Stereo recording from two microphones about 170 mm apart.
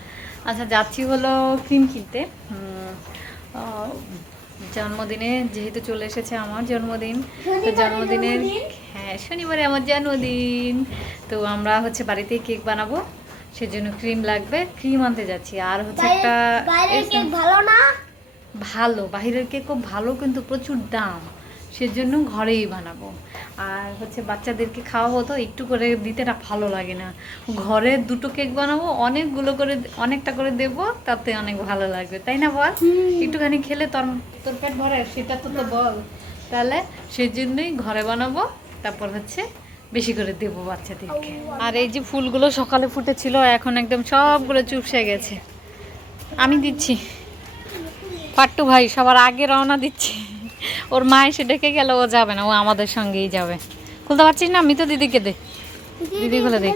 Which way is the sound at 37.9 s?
Centre (ahead or behind).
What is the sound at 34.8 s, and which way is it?
A woman's voice, 35° right (ahead or behind).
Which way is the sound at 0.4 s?
5° left (ahead or behind).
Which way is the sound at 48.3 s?
5° left (ahead or behind).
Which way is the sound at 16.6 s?
40° right (ahead or behind).